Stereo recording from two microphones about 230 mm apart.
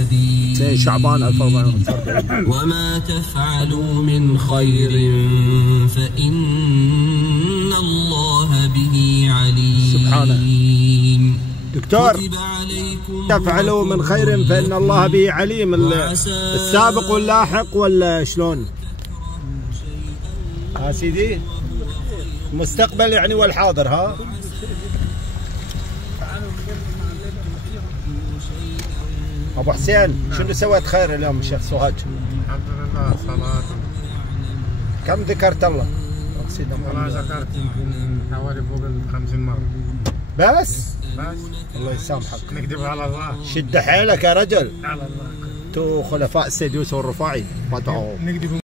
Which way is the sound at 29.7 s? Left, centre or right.
Right.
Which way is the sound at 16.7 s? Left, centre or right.
Centre.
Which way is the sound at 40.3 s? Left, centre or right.
Right.